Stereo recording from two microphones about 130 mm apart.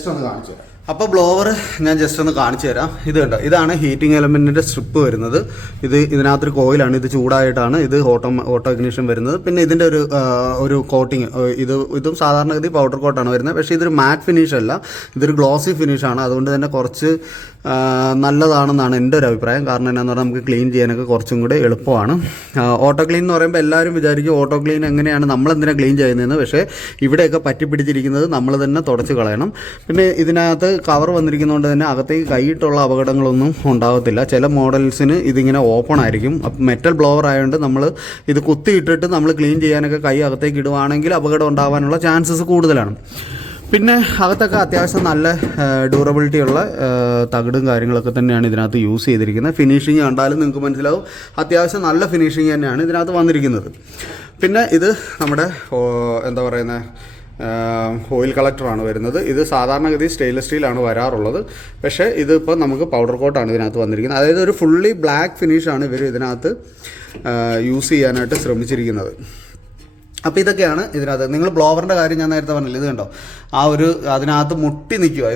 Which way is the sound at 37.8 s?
10° right (ahead or behind).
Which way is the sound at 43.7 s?
45° right (ahead or behind).